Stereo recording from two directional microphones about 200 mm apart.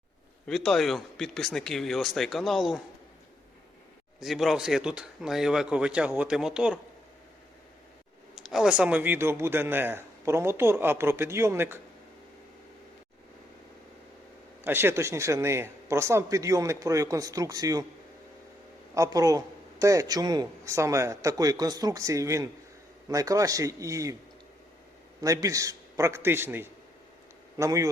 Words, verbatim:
Вітаю підписників і гостей каналу. Зібрався я тут на Iveco витягувати мотор. Але саме відео буде не про мотор, а про підйомник. А ще точніше не про сам підйомник, про його конструкцію, а про те, чому саме такої конструкції він найкращий і найбільш практичний, на мою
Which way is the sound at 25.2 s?
15° right (ahead or behind).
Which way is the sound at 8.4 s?
Centre (ahead or behind).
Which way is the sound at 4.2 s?
Centre (ahead or behind).